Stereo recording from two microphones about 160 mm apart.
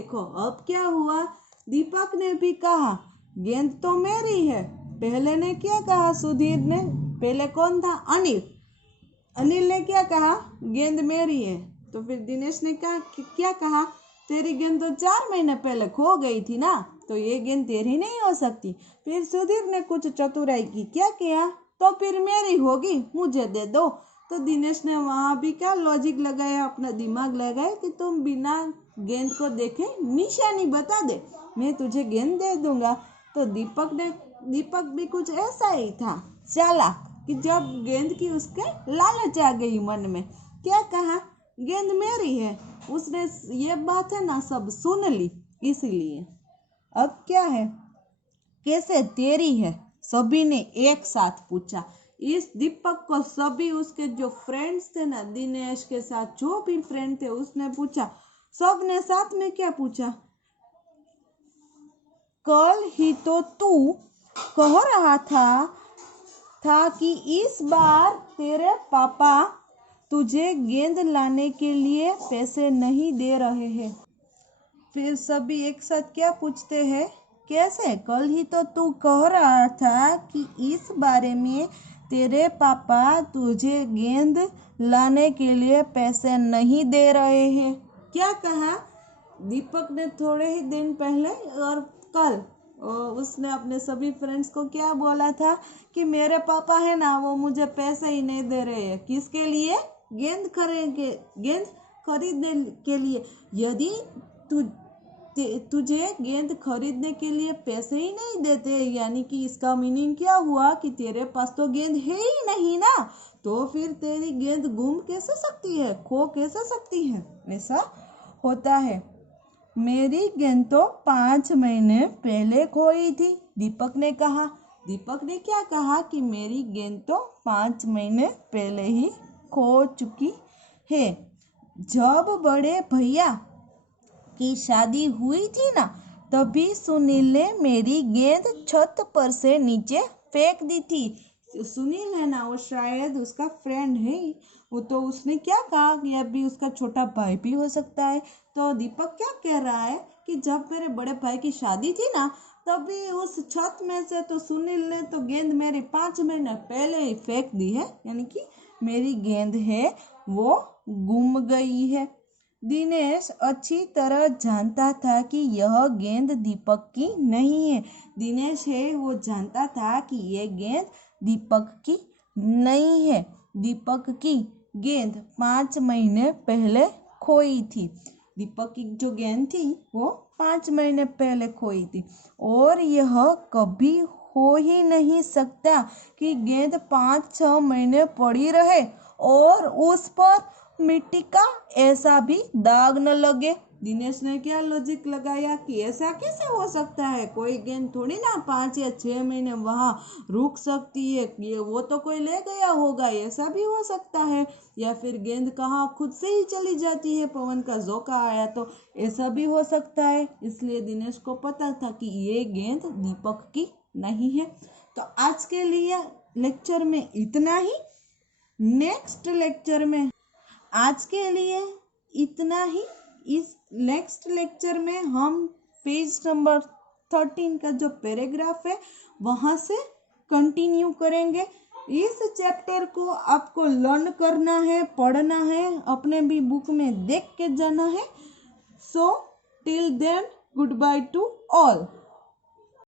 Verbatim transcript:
देखो अब क्या हुआ, दीपक ने भी कहा गेंद तो मेरी है। पहले ने क्या कहा सुधीर ने, पहले कौन था, अनिल। अनिल ने क्या कहा, गेंद मेरी है। तो फिर दिनेश ने कहा क्या कहा, तेरी गेंद तो चार महीने पहले खो गई थी ना, तो ये गेंद तेरी नहीं हो सकती। फिर सुधीर ने कुछ चतुराई की, क्या किया, तो फिर मेरी होगी, मुझे दे दो। तो दिनेश ने वहाँ भी क्या लॉजिक लगाया, अपना दिमाग लगाया कि तुम बिना गेंद को देखे निशानी बता दे, मैं तुझे गेंद दे दूंगा। तो दीपक ने दीपक भी कुछ ऐसा ही था, चालाक, कि जब गेंद की उसके लालच आ गई मन में, क्या कहा, गेंद मेरी है। उसने ये बात है ना सब सुन ली, इसलिए अब क्या है, कैसे तेरी है, सभी ने एक साथ पूछा। इस दीपक को सभी उसके जो फ्रेंड्स थे ना, दिनेश के साथ जो भी फ्रेंड थे, उसने पूछा, सबने साथ में क्या पूछा, कल ही तो तू कह रहा था था कि इस बार तेरे पापा तुझे गेंद लाने के लिए पैसे नहीं दे रहे हैं। फिर सभी एक साथ क्या पूछते हैं, कैसे, कल ही तो तू कह रहा था कि इस बारे में तेरे पापा तुझे गेंद लाने के लिए पैसे नहीं दे रहे हैं। क्या कहा, दीपक ने थोड़े ही दिन पहले और कल उसने अपने सभी फ्रेंड्स को क्या बोला था कि मेरे पापा है ना, वो मुझे पैसे ही नहीं दे रहे हैं, किसके लिए, गेंद खरीदने गेंद खरीदने के लिए। यदि तु तुझे गेंद खरीदने के लिए पैसे ही नहीं देते, यानी कि इसका मीनिंग क्या हुआ कि तेरे पास तो गेंद है ही नहीं ना, तो फिर तेरी गेंद गुम कैसे सकती है, खो कैसे सकती है, ऐसा होता है। मेरी गेंद तो पाँच महीने पहले खोई थी, दीपक ने कहा। दीपक ने क्या कहा कि मेरी गेंद तो पाँच महीने पहले ही खो चुकी है। जब बड़े भैया की शादी हुई थी ना, तभी सुनील ने मेरी गेंद छत पर से नीचे फेंक दी थी। सुनील है ना, वो शायद उसका फ्रेंड है, वो तो उसने क्या कहा कि अभी उसका छोटा भाई भी हो सकता है। तो दीपक क्या कह रहा है कि जब मेरे बड़े भाई की शादी थी ना, तभी उस छत में से तो सुनील ने तो गेंद मेरी पाँच महीने पहले ही फेंक दी है, यानी कि मेरी गेंद है वो गुम गई है। दिनेश अच्छी तरह जानता था कि यह गेंद दीपक की नहीं है। दिनेश है वो जानता था कि यह गेंद दीपक की नहीं है। दीपक की गेंद पाँच महीने पहले खोई थी। दीपक की जो गेंद थी वो पाँच महीने पहले खोई थी, और यह कभी हो ही नहीं सकता कि गेंद पाँच छः महीने पड़ी रहे और उस पर मिट्टी का ऐसा भी दाग न लगे। दिनेश ने क्या लॉजिक लगाया कि ऐसा कैसे हो सकता है, कोई गेंद थोड़ी ना पाँच या छः महीने वहाँ रुक सकती है, ये वो तो कोई ले गया होगा, ऐसा भी हो सकता है। या फिर गेंद कहाँ खुद से ही चली जाती है, पवन का झोंका आया तो ऐसा भी हो सकता है। इसलिए दिनेश को पता था कि ये गेंद दीपक की नहीं है। तो आज के लिए लेक्चर में इतना ही। नेक्स्ट लेक्चर में आज के लिए इतना ही। इस नेक्स्ट लेक्चर में हम पेज नंबर थर्टीन का जो पैराग्राफ है वहाँ से कंटिन्यू करेंगे। इस चैप्टर को आपको लर्न करना है, पढ़ना है, अपने भी बुक में देख के जाना है। So till then good by two all.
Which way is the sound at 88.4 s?
40° right (ahead or behind).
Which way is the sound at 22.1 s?
40° right (ahead or behind).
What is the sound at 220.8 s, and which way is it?
A child's voice, 50° right (ahead or behind).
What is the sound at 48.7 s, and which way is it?
A woman's voice, 55° right (ahead or behind).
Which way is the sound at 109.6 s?
25° right (ahead or behind).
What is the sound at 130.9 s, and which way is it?
A woman's voice, 50° right (ahead or behind).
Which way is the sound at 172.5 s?
80° right.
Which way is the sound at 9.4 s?
40° right (ahead or behind).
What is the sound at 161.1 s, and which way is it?
A woman's voice, 70° right (ahead or behind).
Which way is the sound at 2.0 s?
40° right (ahead or behind).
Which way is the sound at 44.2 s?
35° right (ahead or behind).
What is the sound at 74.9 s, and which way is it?
Speech, 55° right (ahead or behind).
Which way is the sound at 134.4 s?
60° right (ahead or behind).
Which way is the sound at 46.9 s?
55° right (ahead or behind).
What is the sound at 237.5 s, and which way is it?
Speech, 40° right (ahead or behind).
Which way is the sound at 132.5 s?
60° right (ahead or behind).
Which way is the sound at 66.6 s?
60° right (ahead or behind).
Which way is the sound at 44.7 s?
30° right (ahead or behind).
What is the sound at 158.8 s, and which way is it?
A woman's voice, 60° right (ahead or behind).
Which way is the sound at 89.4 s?
40° right (ahead or behind).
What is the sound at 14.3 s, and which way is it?
A woman's voice, 35° right (ahead or behind).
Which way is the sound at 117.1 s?
55° right (ahead or behind).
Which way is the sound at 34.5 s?
30° right (ahead or behind).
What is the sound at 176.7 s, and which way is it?
Speech, 75° right (ahead or behind).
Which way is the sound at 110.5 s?
30° right (ahead or behind).